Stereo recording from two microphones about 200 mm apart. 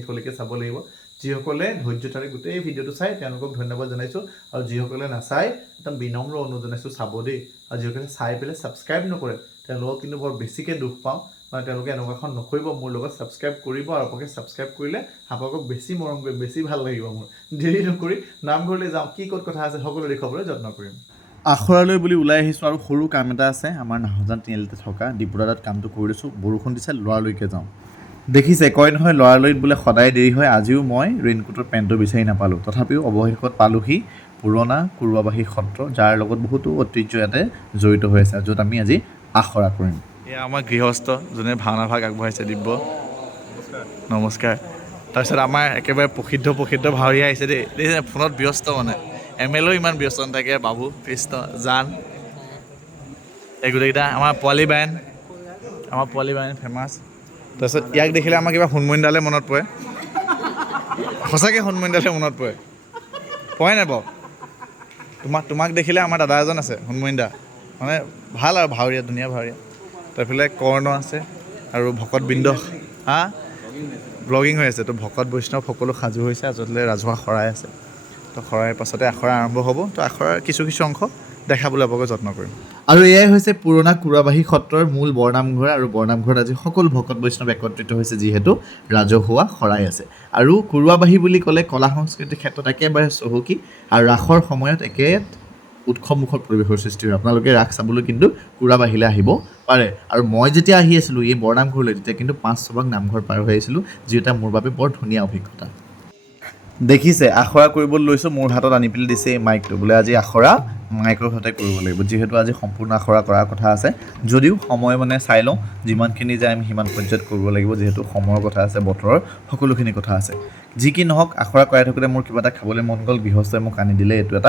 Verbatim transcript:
শেষলৈকে চাব লাগিব যিসকলে ধৈৰ্যতাৰে গোটেই ভিডিঅ'টো চাই তেওঁলোকক ধন্যবাদ জনাইছোঁ আৰু যিসকলে নাচাই এটা বিনম্ৰ অনুৰোধ জনাইছোঁ চাব দেই আৰু যিসকলে চাই পেলাই ছাবস্ক্ৰাইব নকৰে তেওঁলোকক কিন্তু বৰ বেছিকৈ দুখ পাওঁ মানে তেওঁলোকে এনেকুৱাখন নকৰিব মোৰ লগত ছাবস্ক্ৰাইব কৰিব আৰু আপোনালোকে ছাবস্ক্ৰাইব কৰিলে আপোনালোকক বেছি মৰম কৰি বেছি ভাল লাগিব মোৰ দেৰি নকৰি নামঘৰলৈ যাওঁ কি ক'ত কথা আছে সকলো দেখুৱাবলৈ যত্ন কৰিম আখৰালৈ বুলি ওলাই আহিছোঁ আৰু সৰু কাম এটা আছে আমাৰ নাহজান তিনিআলিতে থকা ডিপুদাদাত কামটো কৰি দিছোঁ বৰষুণ দিছে লৰালৈকে যাওঁ দেখিছে কয় নহয় লৰালৈত বোলে সদায় দেৰি হয় আজিও মই ৰেইনকোটৰ পেণ্টটো বিচাৰি নাপালোঁ তথাপিও অৱশেষত পালোহি পুৰণা কুৰুৱাবাহী সত্ৰ যাৰ লগত বহুতো ঐতিহ্য ইয়াতে জড়িত হৈ আছে য'ত আমি আজি আখৰা কৰিম এয়া আমাৰ গৃহস্থ যোনে ভাওনা ভাগ আগবঢ়াইছে দিব্য নমস্কাৰ নমস্কাৰ তাৰপিছত আমাৰ একেবাৰে প্ৰসিদ্ধ প্ৰসিদ্ধ ভাৱৰীয়া আহিছে দেই দেখিছে ফোনত ব্যস্ত মানে এম এল এও ইমান ব্যস্ত নাথাকে বাবু কৃষ্ণ জান এই গোটেইকেইটা আমাৰ পোৱালি বায়ন আমাৰ পোৱালি বায়ন ফেমাছ তাৰপিছত ইয়াক দেখিলে আমাৰ কিবা হনুমানদালে মনত পৰে সঁচাকৈ হনুমানদালে মনত পৰে পৰে নাই বাৰু তোমাক তোমাক দেখিলে আমাৰ দাদা এজন আছে হনুমানদা মানে ভাল আৰু ভাৱৰীয়া ধুনীয়া ভাৱৰীয়া তাৰফালে কৰ্ণ আছে আৰু ভকতবৃন্দ হা ব্লগিং হৈ আছে তো ভকত বৈষ্ণৱ সকলো সাজু হৈছে য'তলৈ ৰাজহুৱা শৰাই আছে তো শৰাইৰ পাছতে আখৰা আৰম্ভ হ'ব তো আখৰাৰ কিছু কিছু অংশ দেখাবলৈ আপোনালোকে যত্ন কৰিম আৰু এয়াই হৈছে পুৰণা কুৰুৱাবাহী সত্ৰৰ মূল বৰনামঘৰ আৰু বৰনামঘৰত আজি সকলো ভকত বৈষ্ণৱ একত্ৰিত হৈছে যিহেতু ৰাজহুৱা শৰাই আছে আৰু কুৰুৱাবাহী বুলি ক'লে কলা সংস্কৃতিৰ ক্ষেত্ৰত একেবাৰে চহকী আৰু ৰাসৰ সময়ত একে উৎসৱমুখৰ পৰিৱেশৰ সৃষ্টি হয় আপোনালোকে ৰাস চাবলৈ কিন্তু কুৰুৱাবাহীলৈ আহিব পাৰে আৰু মই যেতিয়া আহি আছিলোঁ এই বৰনামঘৰলৈ তেতিয়া কিন্তু পাঁচ ছবাক নামঘৰ পাৰ হৈ আহিছিলোঁ যিটো মোৰ বাবে বৰ ধুনীয়া অভিজ্ঞতা দেখিছে আখৰা কৰিবলৈ লৈছোঁ মোৰ হাতত আনি পেলাই দিছে এই মাইকটো বোলে আজি আখৰা মাইকৰ সৈতে কৰিব লাগিব যিহেতু আজি সম্পূৰ্ণ আখৰা কৰাৰ কথা আছে যদিও সময় মানে চাই লওঁ যিমানখিনি যায় আমি সিমান পৰ্যায়ত কৰিব লাগিব যিহেতু সময়ৰ কথা আছে বতৰৰ সকলোখিনি কথা আছে যি কি নহওক আখৰা কৰাই থাকোঁতে মোৰ কিবা এটা খাবলৈ মন গ'ল গৃহস্থই মোক আনি দিলে এইটো এটা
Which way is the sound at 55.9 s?
20° left (ahead or behind).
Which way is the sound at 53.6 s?
5° left (ahead or behind).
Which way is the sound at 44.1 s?
10° left (ahead or behind).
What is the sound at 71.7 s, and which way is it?
A man's voice, 5° left (ahead or behind).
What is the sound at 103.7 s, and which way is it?
Speech, 10° right (ahead or behind).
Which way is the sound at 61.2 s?
5° left (ahead or behind).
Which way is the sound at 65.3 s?
10° left (ahead or behind).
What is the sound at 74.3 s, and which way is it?
Speech, 5° left (ahead or behind).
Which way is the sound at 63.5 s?
10° left (ahead or behind).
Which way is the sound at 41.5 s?
10° left (ahead or behind).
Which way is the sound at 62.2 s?
10° left (ahead or behind).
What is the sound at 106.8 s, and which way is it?
Speech, 20° right (ahead or behind).